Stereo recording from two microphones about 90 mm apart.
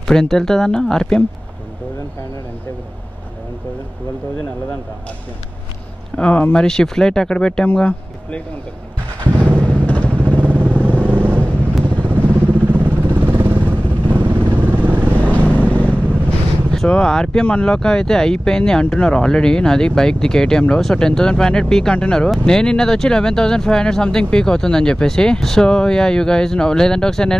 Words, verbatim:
ఇప్పుడు ఎంత వెళ్తుంది అన్న RPM? Ten thousand five hundred అంతే bro. Eleven thousand twelve thousand వెళ్ళదంట RPM. మరి షిఫ్ట్ లైట్ అక్కడ పెట్టాముగా. షిఫ్ట్ లైట్ ఉంటుంది. సో ఆర్పిఎం అన్లాక్ అయితే అయిపోయింది అంటున్నారు ఆల్రెడీ నాది bike the కేటీఎంలో. So ten thousand five hundred peak అంటున్నారు. నేను నిన్నది వచ్చి eleven thousand five hundred something peak అవుతుందని చెప్పేసి. So yeah you guys no, లేదంటే ఒకసారి నేను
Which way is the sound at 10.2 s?
20° right (ahead or behind).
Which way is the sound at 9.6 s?
15° left (ahead or behind).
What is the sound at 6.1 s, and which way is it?
Speech, 10° left (ahead or behind).